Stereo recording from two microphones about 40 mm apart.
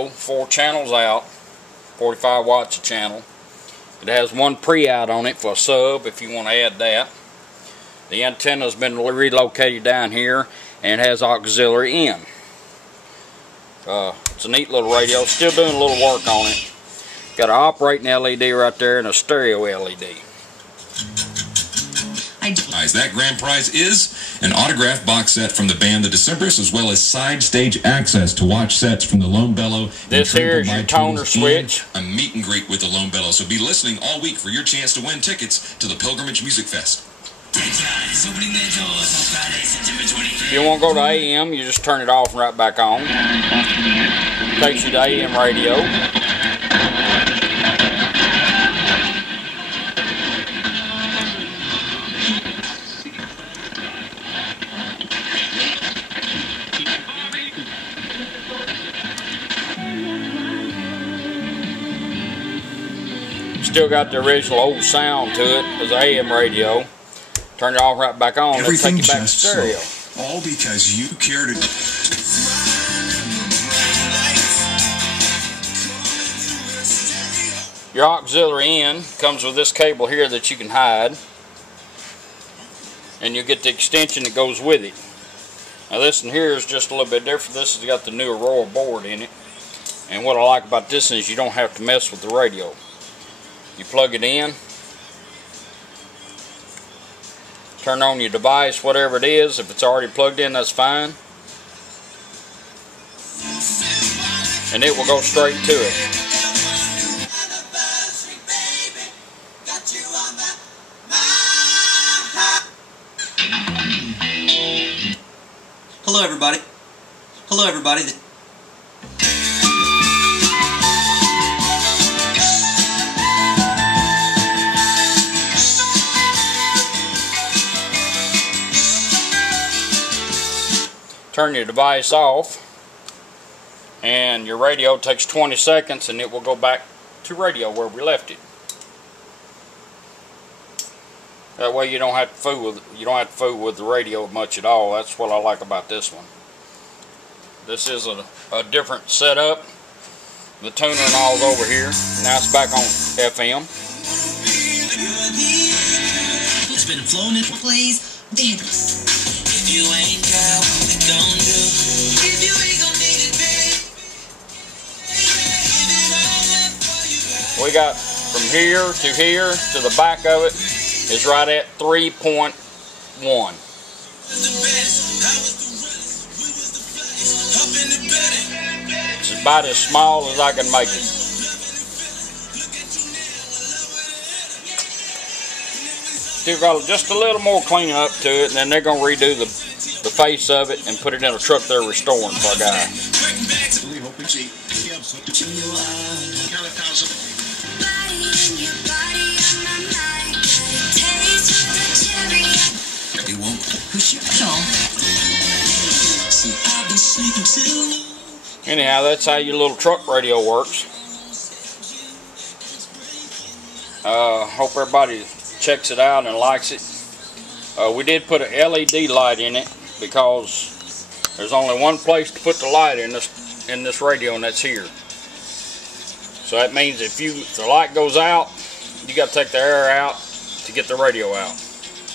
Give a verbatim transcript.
Four channels out, forty-five watts a channel. It has one pre-out on it for a sub if you want to add that. The antenna has been relocated down here and it has auxiliary in. Uh, it's a neat little radio. Still doing a little work on it. Got an operating L E D right there and a stereo L E D. That grand prize is an autographed box set from the band The Decemberists, as well as side stage access to watch sets from the Lone Bellow. This here is your toner switch. A meet and greet with the Lone Bellow. So be listening all week for your chance to win tickets to the Pilgrimage Music Fest. If you want to go to A M, you just turn it off and right back on. Takes you to A M radio. Still got the original old sound to it as A M radio. Turn it off right back on. Everything take it back to stereo. So, all because you care to. Your auxiliary in comes with this cable here that you can hide, and you get the extension that goes with it. Now this one here is just a little bit different. This has got the new Aurora board in it, and what I like about this is you don't have to mess with the radio. You plug it in, turn on your device, whatever it is. If it's already plugged in, that's fine, and it will go straight to it. Hello everybody. Hello everybody. Turn your device off and your radio takes twenty seconds and it will go back to radio where we left it. That way you don't have to fool with you don't have to fool with the radio much at all. That's what I like about this one. This is a, a different setup. The tuner and all's over here. Now it's back on F M. It's been flown in plays. If you ain't got what we gon' do, if you ain't gon' need it, baby. We got from here to here to the back of it is right at three point one. It's about as small as I can make it. Still got just a little more cleanup to it, and then they're going to redo the, the face of it and put it in a truck they're restoring for a guy. Anyhow, that's how your little truck radio works. Uh, hope everybody checks it out and likes it. Uh, we did put an L E D light in it because there's only one place to put the light in this in this radio, and that's here. So that means if you if the light goes out, you got to take the air out to get the radio out.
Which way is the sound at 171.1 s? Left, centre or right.
Left.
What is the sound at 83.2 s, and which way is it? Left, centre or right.
Speech, centre.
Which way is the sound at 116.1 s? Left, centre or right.
Centre.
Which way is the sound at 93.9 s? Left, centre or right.
Left.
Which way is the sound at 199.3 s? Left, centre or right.
Centre.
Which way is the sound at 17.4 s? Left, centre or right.
Left.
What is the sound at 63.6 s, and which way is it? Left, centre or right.
Speech, left.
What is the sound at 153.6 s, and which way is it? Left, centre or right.
Music, centre.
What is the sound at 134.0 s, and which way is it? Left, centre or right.
Speech, left.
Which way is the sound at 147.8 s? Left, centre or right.
Left.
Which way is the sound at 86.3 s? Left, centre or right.
Left.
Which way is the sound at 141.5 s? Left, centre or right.
Left.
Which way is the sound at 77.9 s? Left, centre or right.
Left.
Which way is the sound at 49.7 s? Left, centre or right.
Centre.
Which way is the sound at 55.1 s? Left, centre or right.
Centre.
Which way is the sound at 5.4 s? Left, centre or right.
Left.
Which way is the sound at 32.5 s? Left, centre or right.
Centre.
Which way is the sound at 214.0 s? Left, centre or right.
Left.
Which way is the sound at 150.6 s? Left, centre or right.
Left.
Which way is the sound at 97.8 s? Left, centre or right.
Left.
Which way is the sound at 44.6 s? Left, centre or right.
Left.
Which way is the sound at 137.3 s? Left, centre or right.
Left.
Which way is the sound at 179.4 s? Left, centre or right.
Left.